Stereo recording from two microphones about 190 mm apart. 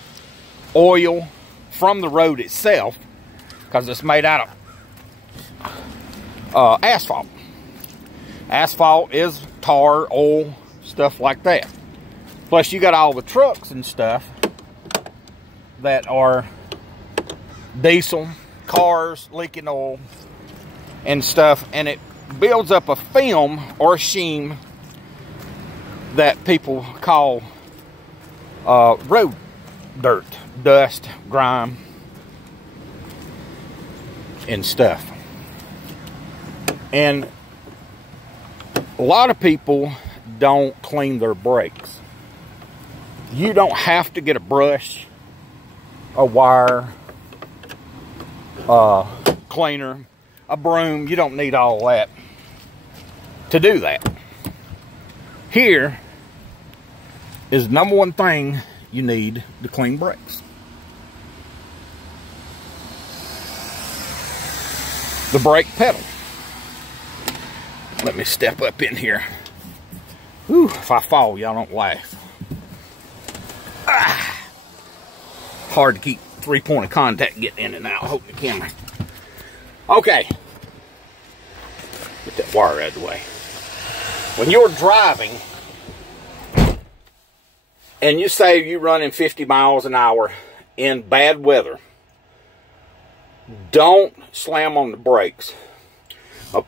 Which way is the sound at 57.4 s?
20° left (ahead or behind).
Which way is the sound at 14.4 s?
40° right (ahead or behind).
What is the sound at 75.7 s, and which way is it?
Speech, 10° left (ahead or behind).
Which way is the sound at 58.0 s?
10° left (ahead or behind).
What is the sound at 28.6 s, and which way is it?
Speech, 5° left (ahead or behind).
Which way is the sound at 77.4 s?
10° right (ahead or behind).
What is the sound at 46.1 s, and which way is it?
Speech, 10° right (ahead or behind).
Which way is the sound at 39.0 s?
Centre (ahead or behind).